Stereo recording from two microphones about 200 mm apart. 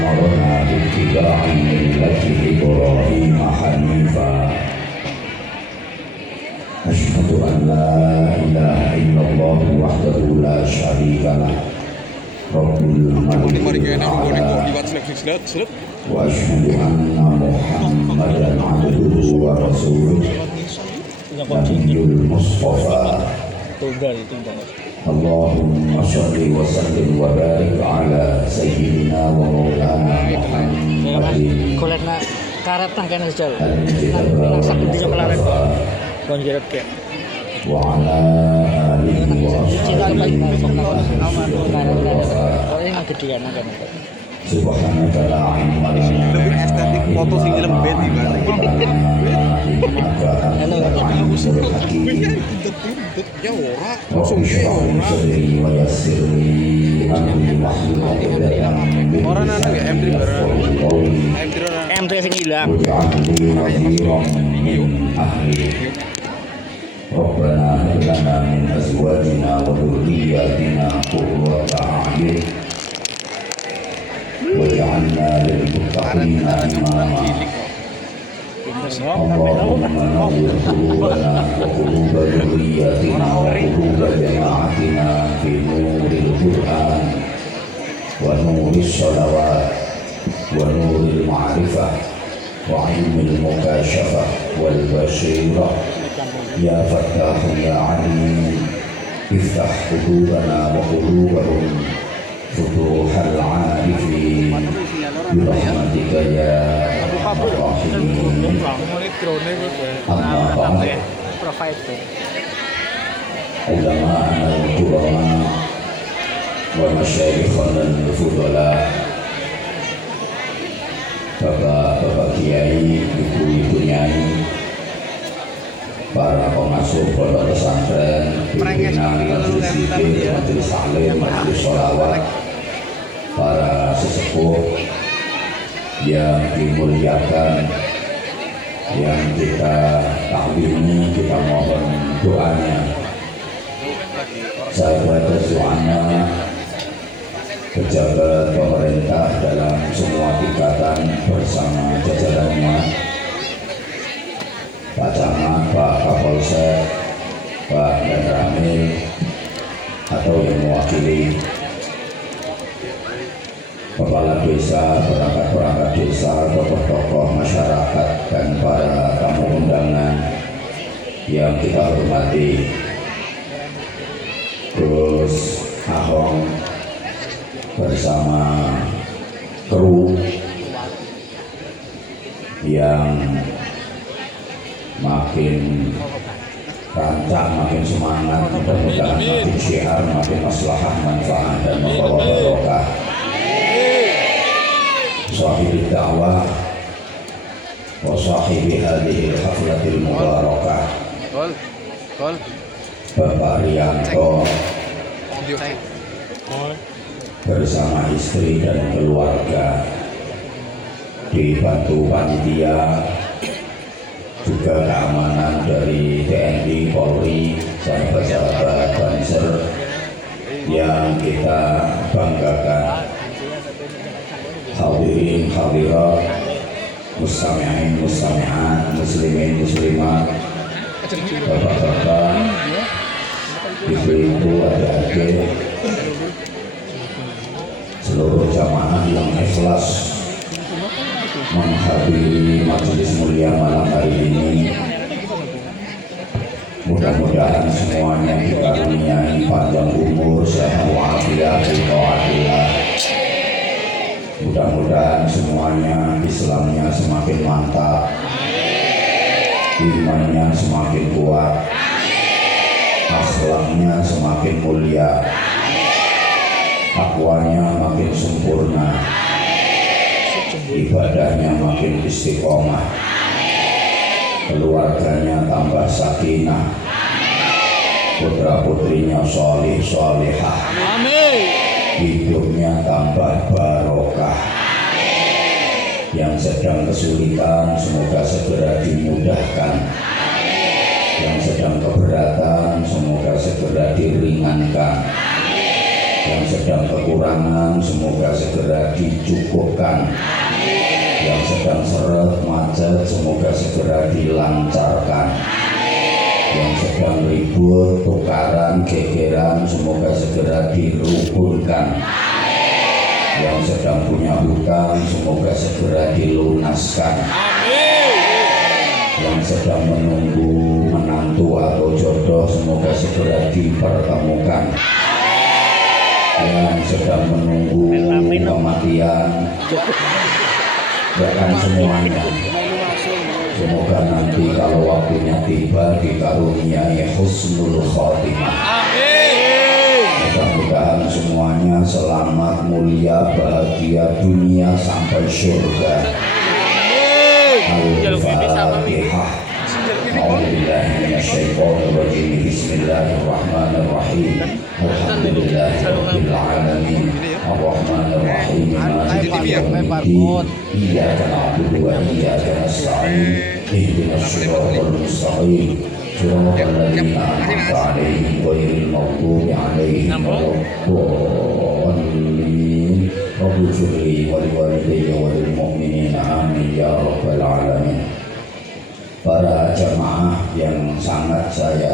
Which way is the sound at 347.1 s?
20° left (ahead or behind).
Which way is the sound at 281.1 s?
25° left (ahead or behind).